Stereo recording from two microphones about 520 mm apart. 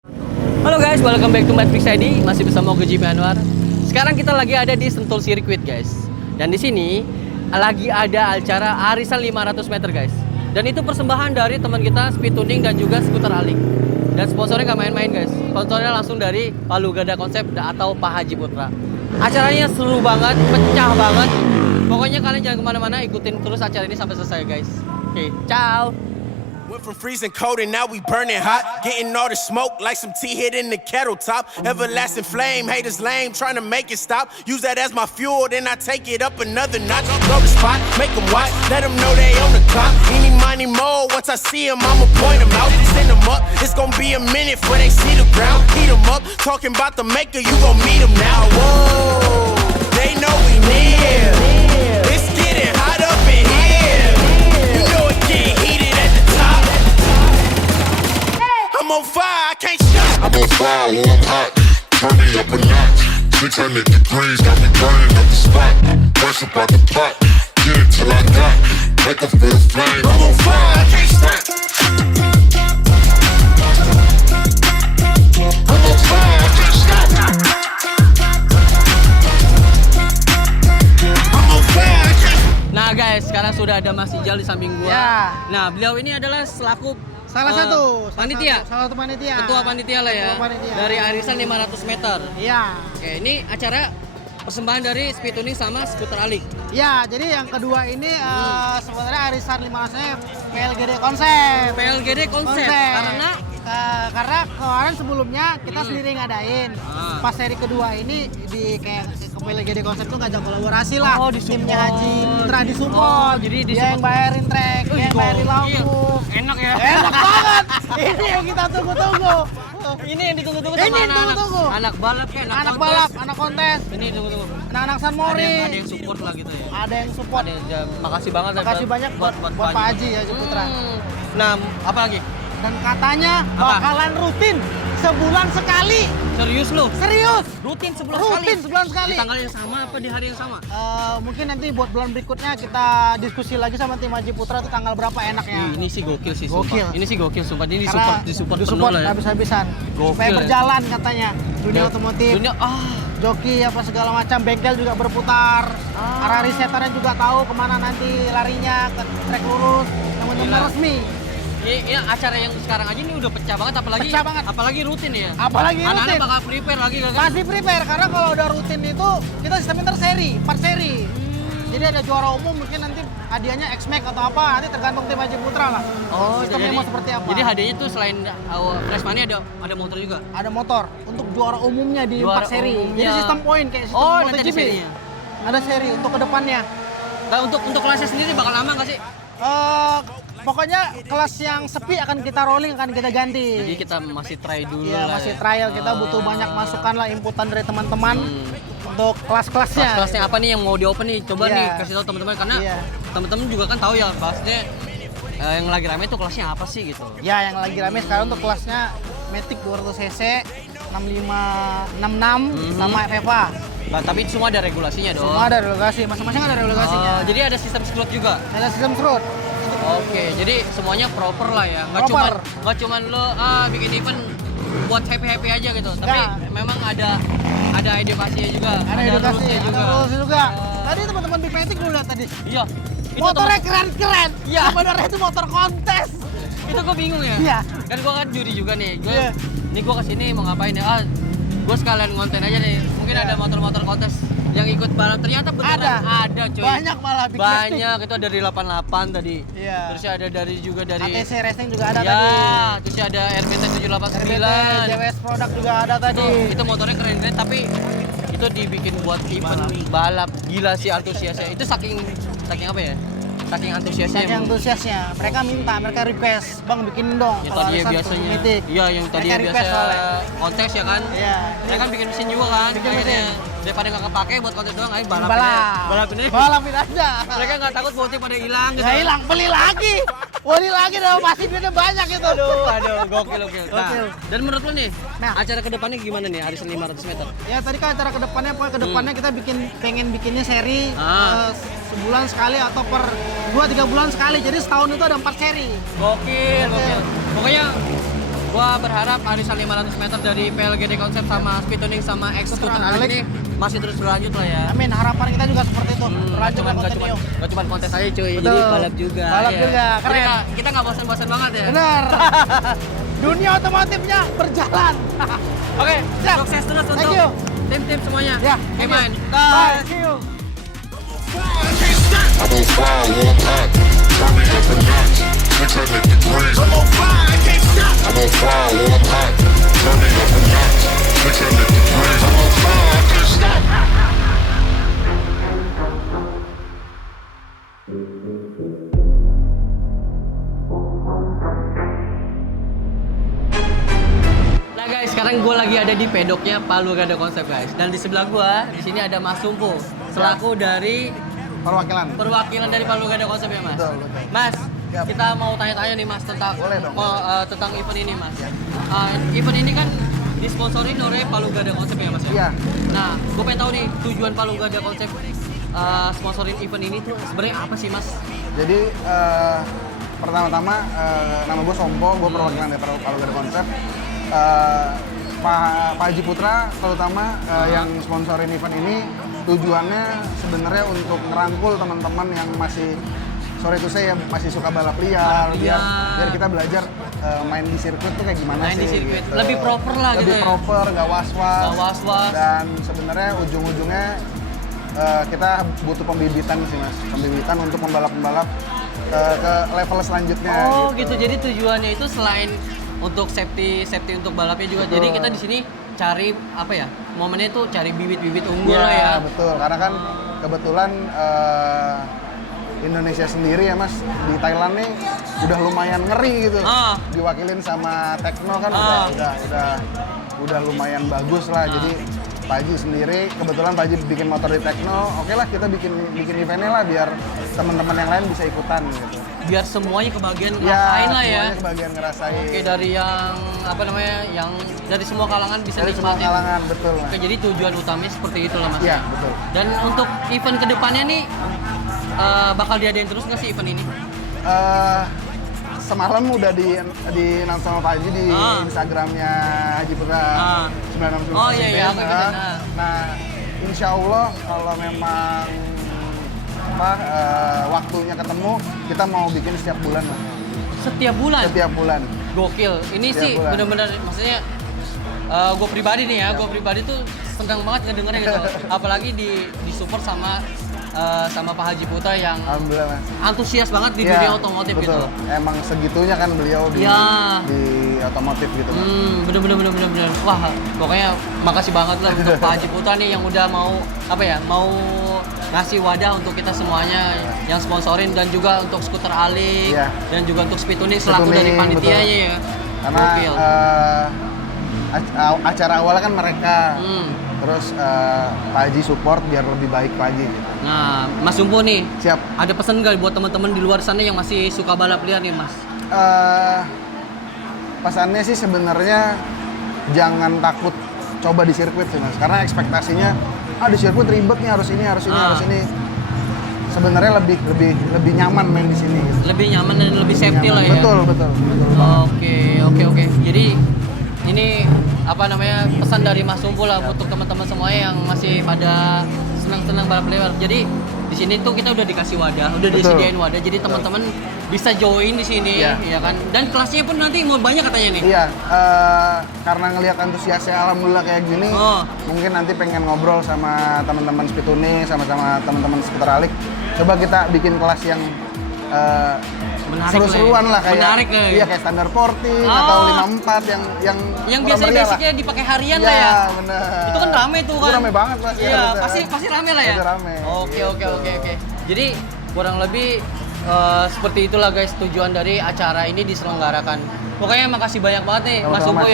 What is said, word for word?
Halo guys, welcome back to Matrix I D. Masih bersama gue Jimmy Anwar. Sekarang kita lagi ada di Sentul Circuit guys. Dan di sini lagi ada acara arisan lima ratus meter guys. Dan itu persembahan dari teman kita Speed Tuning dan juga Skuter Alik. Dan sponsornya gak main-main guys. Sponsornya langsung dari Palu Gada Konsep atau Pak Haji Putra. Acaranya seru banget, pecah banget. Pokoknya kalian jangan kemana-mana, ikutin terus acara ini sampai selesai guys. Oke, ciao. Went from freezing cold and now we burning hot. Getting all the smoke like some tea hit in the kettle top. Everlasting flame, haters lame, trying to make it stop. Use that as my fuel, then I take it up another notch. Blow the spot, make them watch, let them know they on the clock. Any money more, once I see them, I'ma point them out. Send them up, it's gonna be a minute before they see the ground. Heat them up, talking about the maker, you gon' meet them now. Whoa, they know we near. It's getting hot up in here. You know it get heated at the top. I'm on fire, I can't stop. I'm on fire, warm hot, turn me up a notch. six hundred degrees, got me burning up the spot. Press up out the pot, get it till I got. Make a feel flame, I'm on fire, I can't stop. I'm on fire, I can't stop. I'm on fire, I can't. Nah guys, sekarang sudah ada Mas Ijal di samping gua. Ya. Nah, beliau ini adalah selaku Salah uh, satu panitia, salah satu panitia, ketua panitia lah ya, panitia. Dari arisan lima ratus meter. Iya. Oke, ini acara persembahan dari Speed Tuning sama Skuter Alik. Iya, jadi yang kedua ini hmm. uh, sebenarnya arisan lima ratus P L G D Konsep. P L G D Konsep. Karena uh, karena kemarin sebelumnya kita hmm. sendiri ngadain. Ah. Pas seri kedua ini di kayak ke P L G D Konsep tuh ngajak kolaborasi lah. Oh, timnya Haji Putra disupport. Oh, jadi dia yang bayarin track, dia yang bayarin lampu. Enak ya? Enak banget. Ini yang kita tunggu-tunggu. Ini yang ditunggu-tunggu sama anak-anak. Anak balap kan, anak, anak balap, anak kontes. Ini tunggu-tunggu. Anak-anak San Mori. Ada, ada yang support lah gitu ya. Ada yang support. Ada yang, makasih banget. Makasih banyak buat buat, buat Pak Haji Haji Putra. Hmm. Nah, apa lagi? Dan katanya apa? Bakalan rutin sebulan sekali. Serius lu? Serius. Rutin sebulan rutin sekali. Rutin sebulan sekali. Di tanggal yang sama apa di hari yang sama? Uh, mungkin nanti buat bulan berikutnya kita diskusi lagi sama tim Haji Putra tuh tanggal berapa enaknya. Ini sih gokil sih gokil. Sumpah. Ini sih gokil sumpah. Ini disupport disupport penuh lah ya. Habis-habisan. Supaya berjalan katanya dunia otomotif. Dunia ah joki apa segala macam, bengkel juga berputar. Ah. Arah risetannya juga tahu kemana nanti larinya, ke trek lurus yang benar-benar resmi. Ini, ini acara yang sekarang aja ini udah pecah banget, apalagi pecah banget. Apalagi rutin ya. Apalagi rutin. Anak-anak bakal prepare lagi kan? Masih prepare karena kalau udah rutin itu kita sistemnya terseri, per seri. Hmm. Jadi ada juara umum, mungkin nanti hadiahnya X-Max atau apa, nanti tergantung tim Haji Putra lah. Oh, sistemnya jadi, mau seperti apa. Jadi hadiahnya tuh selain uh, prize money ada ada motor juga. Ada motor untuk juara umumnya di juara empat seri. Umumnya. Jadi sistem poin kayak sistem oh, MotoGP. Ada seri untuk kedepannya. Nah, untuk untuk kelasnya sendiri bakal lama nggak sih? Uh, Pokoknya kelas yang sepi akan kita rolling, akan kita ganti. Jadi kita masih try dulu ya, lah masih ya. trial, kita butuh oh. banyak masukan lah, inputan dari teman-teman hmm. untuk kelas-kelasnya. Kelas-kelasnya apa nih yang mau di open nih? Coba yeah. nih kasih tahu teman-teman karena yeah. teman-teman juga kan tahu ya bahasnya uh, yang lagi rame itu kelasnya apa sih gitu. Ya, yang lagi rame sekarang tuh kelasnya Matic dua ratus cc, enam lima enam enam mm-hmm. sama F F A. Nah, tapi semua ada regulasinya dong. Semua ada regulasi, masing-masing ada regulasinya. Oh, jadi ada sistem scrut juga. Ada sistem scrut. Oke, jadi semuanya proper lah ya. Nggak cuma nggak cuma lo ah, bikin event buat happy happy aja gitu. Tapi ya. memang ada ada edukasinya juga. Ada, ada edukasi, ada juga. Ada juga. Uh, tadi teman-teman Big Matic dulu lihat tadi. Iya. Motornya keren-keren. Iya. Sebenarnya itu motor kontes. Itu gue bingung ya. Iya. Kan gue kan juri juga nih. Gue, yeah. nih gue kesini mau ngapain ya? Ah, gue sekalian konten aja nih. Mungkin yeah. ada motor-motor kontes yang ikut balap, ternyata beneran ada, ada coy. Banyak malah Big Banyak, Matic. Itu dari delapan puluh delapan tadi. Iya. Terus ada dari juga dari A T C Racing juga ada ya, tadi. Ya, terus ada R B T tujuh delapan sembilan. J W S Product juga ada tadi. Itu, itu motornya keren-keren tapi itu dibikin buat event balap. Gila sih antusiasnya. Itu saking saking apa ya? Saking antusiasnya. Saking antusiasnya. Mereka minta, mereka request, "Bang, bikin dong." Ya tadi ya biasanya. Iya, yang tadi ya biasa kontes ya kan? Iya. Mereka kan bikin mesin juga kan? Bikin mesin. Daripada nggak kepake buat kontes doang, ayo balapin balap. balapin aja. Balapin aja. Mereka nggak takut botnya pada hilang gitu. Nggak hilang, beli lagi. Beli lagi dong, pasti duitnya banyak gitu. Aduh, aduh, gokil, gokil. Nah, dan menurut lo nih, nah, acara kedepannya gimana nih, arisan lima ratus meter? Ya tadi kan cara kedepannya, pokoknya kedepannya hmm. kita bikin pengen bikinnya seri ah. uh, sebulan sekali atau per dua tiga bulan sekali. Jadi setahun itu ada empat seri. Oke, oke. Pokoknya gua berharap arisan lima ratus meter dari P L G D Concept sama Speed Tuning sama X Scooter Alex ini masih terus berlanjut lah ya. Amin, harapan kita juga seperti itu. Hmm, berlanjut gak cuma gak cuma kontes aja cuy. Betul. Jadi balap juga. Balap ya. juga. Keren. Kita, kita nggak bosan-bosan banget ya. Benar. Dunia otomotifnya berjalan. Oke, okay, sukses terus untuk tim-tim semuanya. Ya, yeah, main. Bye, see you. Sekarang gue lagi ada di pedoknya Palurada Concept guys, dan di sebelah gue di sini ada Mas Sumpu selaku dari perwakilan perwakilan dari Palurada Concept ya Mas. Betul, betul. Mas, yep. kita mau tanya-tanya nih Mas tentang uh, tentang event ini Mas. Uh, event ini kan disponsorin oleh Palurada Concept ya Mas ya. Iya. Nah, gue pengen tahu nih tujuan Palurada Concept uh, sponsorin event ini tuh sebenarnya apa sih Mas? Jadi uh, pertama-tama uh, nama gue Sompo, gue perwakilan dari Palurada Concept. Uh, Pak, Pak Haji Putra terutama uh, yang sponsorin event ini tujuannya sebenarnya untuk ngerangkul teman-teman yang masih sorry to say ya masih suka balap liar, balap biar biar kita belajar uh, main di sirkuit tuh kayak gimana main sih di sirkuit. Gitu. Lebih proper lah lebih gitu ya? proper, gak was-was, gak was-was. Dan sebenarnya ujung-ujungnya uh, kita butuh pembibitan sih Mas, pembibitan untuk pembalap-pembalap uh, ke level selanjutnya. Oh gitu. gitu, jadi tujuannya itu selain untuk safety safety untuk balapnya juga. Betul. Jadi kita di sini cari apa ya? Momennya itu cari bibit-bibit unggul ya, lah ya. Betul. Karena kan kebetulan uh, Indonesia sendiri ya Mas di Thailand nih udah lumayan ngeri gitu. Ah. Diwakilin sama Tekno kan ah. udah, udah udah udah lumayan bagus lah. Ah. Jadi Pak Haji sendiri kebetulan Pak Haji bikin motor di Tekno. Oke lah kita bikin bikin eventnya lah biar teman-teman yang lain bisa ikutan gitu. Biar semuanya kebagian ngerasain ya, lah ya. Semuanya kebagian ngerasain. Oke, dari yang apa namanya, yang dari semua kalangan bisa dari nikmatin. Semua kalangan, betul. Oke, jadi tujuan utamanya seperti itu lah Mas. Iya, betul. Dan untuk event kedepannya nih, uh, bakal diadain terus nggak sih event ini? Uh, semalam udah di di announce sama Pak Haji di ah. Instagramnya Haji Putra ah. sembilan enam sembilan. Oh iya iya. Nah, nah, insya Allah kalau memang apa uh, waktunya ketemu kita mau bikin setiap bulan lah. Setiap bulan? Setiap bulan. Gokil. Ini setiap sih benar-benar maksudnya uh, gue pribadi nih ya, gue pribadi tuh senang banget ngedengernya gitu. Apalagi di di support sama uh, sama Pak Haji Putra yang antusias banget di ya, dunia otomotif betul. Gitu. Emang segitunya kan beliau di ya. di otomotif gitu. Hmm, bener-bener bener-bener. Wah, pokoknya makasih banget lah untuk Pak Haji Putra nih yang udah mau apa ya, mau ngasih wadah untuk kita semuanya yang sponsorin, dan juga untuk Skuter Alik ya. Dan juga untuk Speed Tuning selaku dari panitianya ya. Karena uh, acara awalnya kan mereka, hmm. terus uh, Pak Haji support biar lebih baik lagi. Gitu. Nah, Mas Sumpu nih, siap. Ada pesan nggak buat teman-teman di luar sana yang masih suka balap liar nih, Mas? Uh, pesannya sih sebenarnya jangan takut coba di sirkuit sih Mas, karena ekspektasinya ah di sirkuit ribet nih, harus ini harus ini ah. harus ini. Sebenarnya lebih lebih lebih nyaman main di sini. Gitu. Lebih nyaman dan lebih safety nyaman. Lah ya. Betul betul. betul oke oke oke. Jadi ini apa namanya pesan dari Mas Sumpu lah ya. Untuk teman-teman semuanya yang masih pada senang-senang balap liar. Jadi di sini tuh kita udah dikasih wadah, udah betul. disediain wadah. Jadi teman-teman bisa join di sini, ya. ya kan. Dan kelasnya pun nanti mau banyak katanya nih. Iya. Uh, karena ngelihat antusiasnya alhamdulillah kayak gini, oh. mungkin nanti pengen ngobrol sama teman-teman Speed Tuning, sama-sama teman-teman Skuter Alik. Coba kita bikin kelas yang uh, seru-seruan lah kayak menarik lah. Iya kayak standar porting oh. atau lima puluh empat yang yang yang biasanya basicnya dipakai harian ya, lah ya. Iya, benar. Itu kan rame tuh kan. Itu rame banget pasti. Iya, ya, pasti pasti rame lah ya. Pasti rame. Oke, gitu. oke, oke, oke. Jadi kurang lebih uh, seperti itulah guys tujuan dari acara ini diselenggarakan. Pokoknya makasih banyak banget nih Mas Sumpu ya.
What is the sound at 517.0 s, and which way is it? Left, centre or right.
Speech, left.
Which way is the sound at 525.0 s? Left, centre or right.
Right.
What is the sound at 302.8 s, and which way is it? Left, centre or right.
Speech, left.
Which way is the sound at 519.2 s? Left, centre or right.
Right.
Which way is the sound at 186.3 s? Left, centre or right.
Right.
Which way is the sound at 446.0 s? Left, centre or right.
Left.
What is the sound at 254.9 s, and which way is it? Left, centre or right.
Speech, right.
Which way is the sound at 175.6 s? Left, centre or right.
Right.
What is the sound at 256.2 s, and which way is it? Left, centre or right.
Speech, left.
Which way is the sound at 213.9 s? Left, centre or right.
Left.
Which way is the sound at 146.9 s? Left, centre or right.
Left.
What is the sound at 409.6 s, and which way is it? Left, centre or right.
Mantra, left.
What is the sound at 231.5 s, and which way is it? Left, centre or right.
Speech, right.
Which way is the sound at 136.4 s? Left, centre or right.
Left.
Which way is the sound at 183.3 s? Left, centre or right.
Right.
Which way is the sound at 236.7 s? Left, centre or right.
Left.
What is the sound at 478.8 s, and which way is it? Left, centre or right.
Speech, right.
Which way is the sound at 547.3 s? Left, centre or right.
Left.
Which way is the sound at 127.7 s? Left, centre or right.
Left.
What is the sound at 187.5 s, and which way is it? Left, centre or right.
Speech, left.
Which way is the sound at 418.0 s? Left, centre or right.
Left.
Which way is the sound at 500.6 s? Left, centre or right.
Right.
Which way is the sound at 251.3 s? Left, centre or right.
Right.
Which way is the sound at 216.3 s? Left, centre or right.
Right.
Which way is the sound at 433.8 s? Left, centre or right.
Right.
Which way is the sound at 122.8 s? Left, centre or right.
Right.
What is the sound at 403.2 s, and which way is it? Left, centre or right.
Speech, right.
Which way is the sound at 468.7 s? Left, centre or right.
Right.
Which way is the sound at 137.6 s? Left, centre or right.
Left.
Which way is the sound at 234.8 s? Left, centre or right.
Right.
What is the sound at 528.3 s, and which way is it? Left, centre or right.
Speech, right.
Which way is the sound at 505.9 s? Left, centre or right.
Left.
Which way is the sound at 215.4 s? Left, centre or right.
Right.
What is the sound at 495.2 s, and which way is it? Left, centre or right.
Speech, left.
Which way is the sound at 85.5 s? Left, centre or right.
Left.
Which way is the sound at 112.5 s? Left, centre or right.
Right.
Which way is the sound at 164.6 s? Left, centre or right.
Left.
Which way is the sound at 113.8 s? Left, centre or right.
Right.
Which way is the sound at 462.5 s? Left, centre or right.
Right.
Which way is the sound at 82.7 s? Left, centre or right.
Left.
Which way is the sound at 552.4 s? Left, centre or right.
Right.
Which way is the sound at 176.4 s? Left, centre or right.
Left.